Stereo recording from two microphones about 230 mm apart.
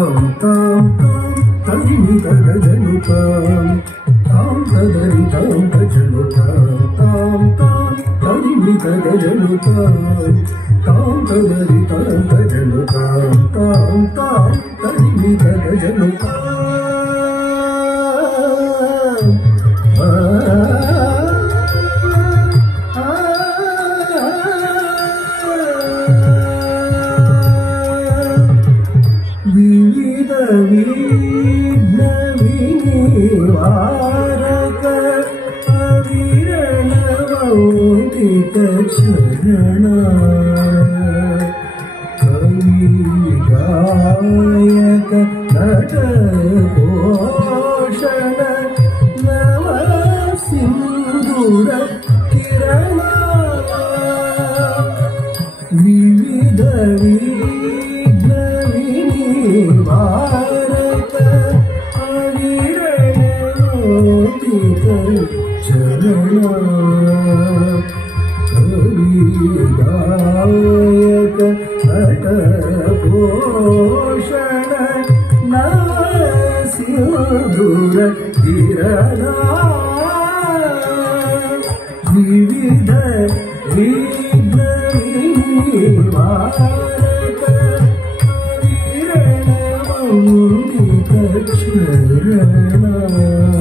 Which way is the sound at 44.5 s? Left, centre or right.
Centre.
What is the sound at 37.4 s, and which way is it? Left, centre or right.
Music, left.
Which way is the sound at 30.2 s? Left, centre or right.
Centre.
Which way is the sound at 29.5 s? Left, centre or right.
Centre.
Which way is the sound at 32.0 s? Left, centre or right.
Centre.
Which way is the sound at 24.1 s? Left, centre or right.
Centre.